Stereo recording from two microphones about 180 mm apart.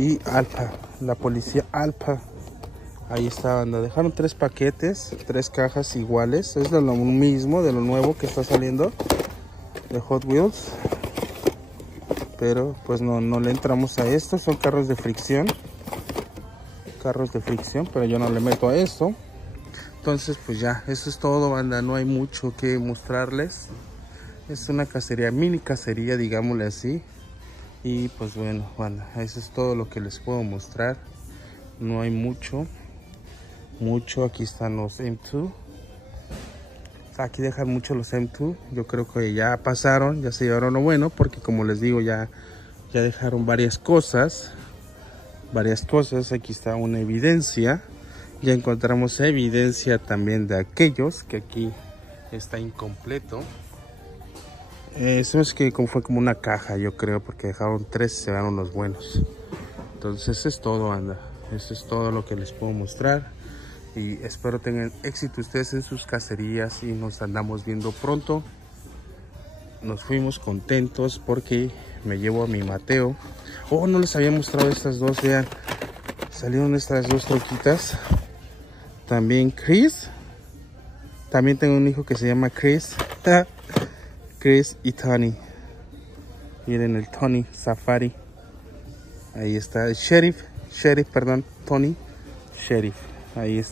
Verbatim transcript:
Y Alfa, la policía Alfa. Ahí estaban, dejaron tres paquetes, tres cajas iguales. Es de lo mismo, de lo nuevo que está saliendo de Hot Wheels. Pero pues no, no le entramos a esto. Son carros de fricción. Carros de fricción, pero yo no le meto a esto. Entonces pues ya, eso es todo, banda. No hay mucho que mostrarles. Es una cacería, mini cacería, digámosle así. Y pues bueno, banda, eso es todo lo que les puedo mostrar. No hay mucho. Mucho, aquí están los M dos. Aquí dejan mucho los M dos. Yo creo que ya pasaron, ya se llevaron lo bueno. Porque como les digo, ya, ya dejaron varias cosas. Varias cosas, aquí está una evidencia. Ya encontramos evidencia también de aquellos que aquí está incompleto. Eso es que como fue como una caja, yo creo, porque dejaron tres y se llevaron los buenos. Entonces eso es todo, anda. Eso es todo lo que les puedo mostrar. Y espero tengan éxito ustedes en sus cacerías y nos andamos viendo pronto. Nos fuimos contentos porque me llevo a mi Mateo. Oh, no les había mostrado estas dos, vean. Salieron estas dos troquitas. También Chris. También tengo un hijo que se llama Chris. Chris y Tony. Miren el Tony Safari. Ahí está el Sheriff. Sheriff, perdón. Tony Sheriff. Ahí está.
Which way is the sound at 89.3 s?
20° left (ahead or behind).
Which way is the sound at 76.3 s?
20° left (ahead or behind).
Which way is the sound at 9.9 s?
15° left (ahead or behind).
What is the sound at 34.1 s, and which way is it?
Speech, 25° left (ahead or behind).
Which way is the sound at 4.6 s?
15° left (ahead or behind).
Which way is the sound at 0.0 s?
15° left (ahead or behind).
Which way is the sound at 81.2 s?
20° left (ahead or behind).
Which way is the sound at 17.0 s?
15° left (ahead or behind).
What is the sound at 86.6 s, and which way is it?
Speech, 10° left (ahead or behind).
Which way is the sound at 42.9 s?
40° left (ahead or behind).